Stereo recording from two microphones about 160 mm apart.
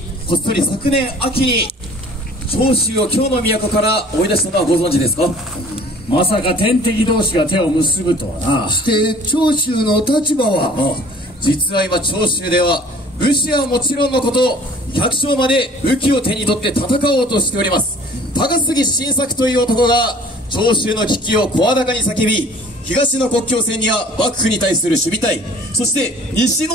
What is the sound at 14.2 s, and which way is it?
A man's voice, 30° left (ahead or behind).